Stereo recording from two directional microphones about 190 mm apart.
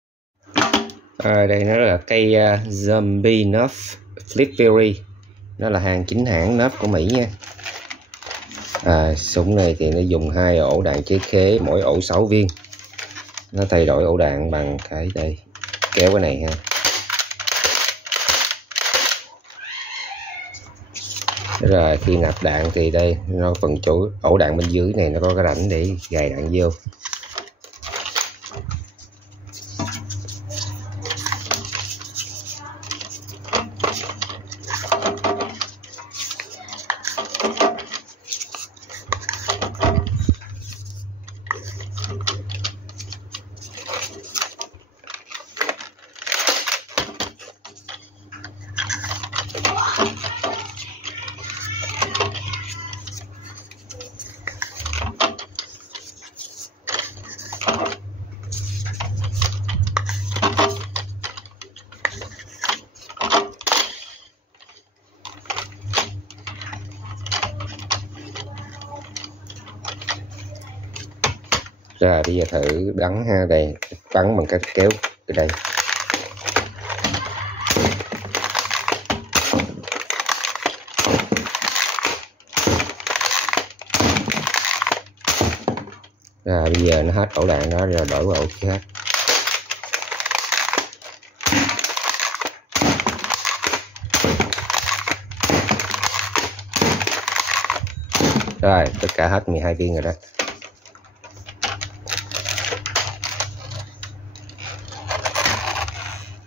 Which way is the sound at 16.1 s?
30° right (ahead or behind).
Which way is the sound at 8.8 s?
25° right (ahead or behind).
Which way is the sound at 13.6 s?
25° right (ahead or behind).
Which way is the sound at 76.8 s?
10° right (ahead or behind).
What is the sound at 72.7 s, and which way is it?
Speech, 20° right (ahead or behind).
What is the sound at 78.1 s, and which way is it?
Typing, 10° right (ahead or behind).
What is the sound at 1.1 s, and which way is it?
Speech, 35° right (ahead or behind).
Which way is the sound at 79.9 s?
5° right (ahead or behind).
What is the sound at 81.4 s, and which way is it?
Wood, 5° right (ahead or behind).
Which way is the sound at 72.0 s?
30° right (ahead or behind).